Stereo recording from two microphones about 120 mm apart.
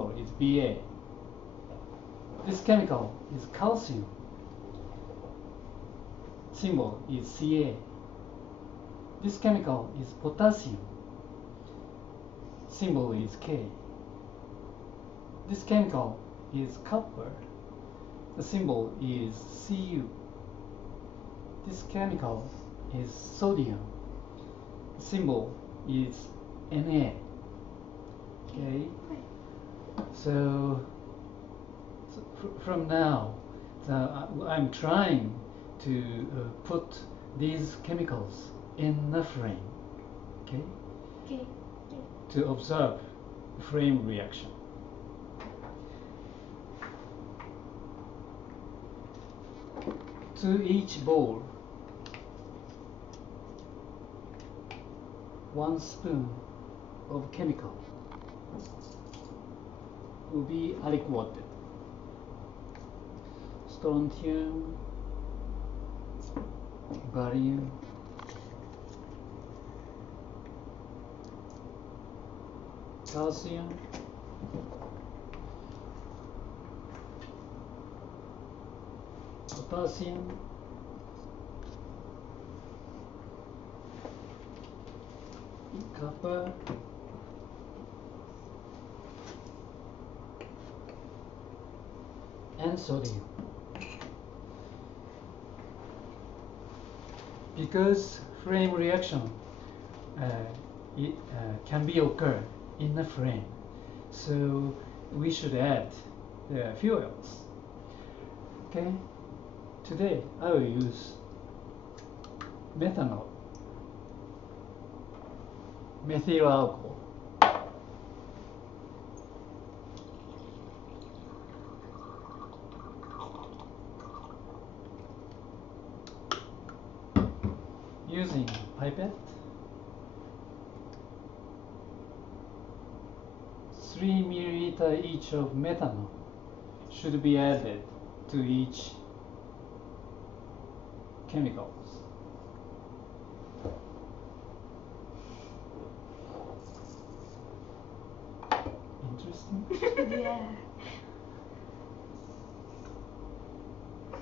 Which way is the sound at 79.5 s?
5° right (ahead or behind).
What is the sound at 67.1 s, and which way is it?
Speech, 5° right (ahead or behind).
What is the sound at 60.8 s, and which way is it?
Speech, 5° right (ahead or behind).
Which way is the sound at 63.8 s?
Centre (ahead or behind).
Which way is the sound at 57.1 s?
5° right (ahead or behind).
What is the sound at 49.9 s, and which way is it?
Speech, centre (ahead or behind).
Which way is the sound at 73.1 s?
Centre (ahead or behind).